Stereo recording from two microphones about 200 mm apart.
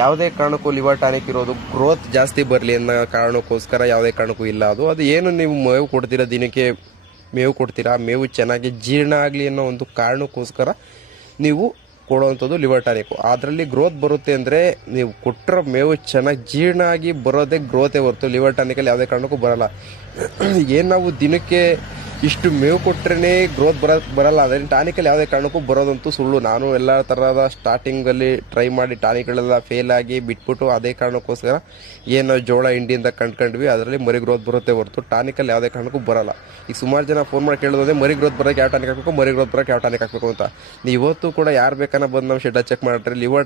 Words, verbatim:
ಯಾವುದೇ ಕಾರಣಕ್ಕೂ liver tonic ಇರೋದು ಗ್ರೋತ್ ಜಾಸ್ತಿ ಬರಲಿ ಅನ್ನೋ ಕಾರಣಕ್ಕೋಸ್ಕರ ಯಾವುದೇ ಕಾರಣಕ್ಕೂ ಇಲ್ಲ. ಅದು ಅದು ಏನು ನೀವು ಮೇವು ಕೊಡ್ತೀರಾ, ದಿನಕ್ಕೆ ಮೇವು ಕೊಡ್ತೀರಾ, ಮೇವು ಚೆನ್ನಾಗಿ ಜೀರ್ಣ ಆಗಲಿ ಅನ್ನೋ ಒಂದು ಕಾರಣಕ್ಕೋಸ್ಕರ ನೀವು ಕೊಡುವಂಥದ್ದು ಲಿವರ್ ಟಾನಿಕ್. ಅದರಲ್ಲಿ ಗ್ರೋತ್ ಬರುತ್ತೆ ಅಂದರೆ ನೀವು ಕೊಟ್ಟರೆ ಮೇವು ಚೆನ್ನಾಗಿ ಜೀರ್ಣ ಆಗಿ ಬರೋದೇ ಗ್ರೋತೇ ಹೊರತು ಲಿವರ್ ಟಾನಿಕಲ್ಲಿ ಯಾವುದೇ ಕಾರಣಕ್ಕೂ ಬರಲ್ಲ. ಏನು ನಾವು ದಿನಕ್ಕೆ ಇಷ್ಟು ಮೇವು ಕೊಟ್ಟರೆ ಗ್ರೋತ್ ಬರ ಬರಲ್ಲ ಅಂದರೆ ಟಾನಿಕಲ್ಲಿ ಯಾವುದೇ ಕಾರಣಕ್ಕೂ ಬರೋದಂತೂ ಸುಳ್ಳು. ನಾನು ಎಲ್ಲ ಥರದ ಸ್ಟಾರ್ಟಿಂಗಲ್ಲಿ ಟ್ರೈ ಮಾಡಿ ಟಾನಿಕ್ಗಳೆಲ್ಲ ಫೇಲ್ ಆಗಿ ಬಿಟ್ಬಿಟ್ಟು ಅದೇ ಕಾರಣಕ್ಕೋಸ್ಕರ ಏನು ಜೋಳ ಹಿಂಡಿಯಿಂದ ಕಂಡ್ಕೊಂಡ್ವಿ ಅದರಲ್ಲಿ ಮರಿ ಗ್ರೋತ್ ಬರುತ್ತೆ ಹೊರತು ಟಾನಿಕಲ್ಲಿ ಯಾವುದೇ ಕಾರಣಕ್ಕೂ ಬರಲ್ಲ. ಈಗ ಸುಮಾರು ಜನ ಫೋನ್ ಮಾಡಿ ಕೇಳೋದೇ ಮರಿ ಗ್ರೋತ್ ಬರೋಕ್ಕೆ ಯಾವ ಟಾನಿಕ್ ಹಾಕಬೇಕು, ಮರಿ ಗ್ರೋತ್ ಬರೋಕ್ಕೆ ಯಾವ ಟಾನಿಕ್ ಹಾಕಬೇಕು ಅಂತ. ನೀವು ಇವತ್ತು ಕೂಡ ಯಾರು ಬೇಕಾನ ಬಂದು ನಾವು ಶೆಡ್ ಚೆಕ್ ಮಾಡಿದ್ರೆ ಲಿವರ್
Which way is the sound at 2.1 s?
55° right (ahead or behind).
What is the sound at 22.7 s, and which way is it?
Speech, 50° right (ahead or behind).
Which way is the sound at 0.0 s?
20° right (ahead or behind).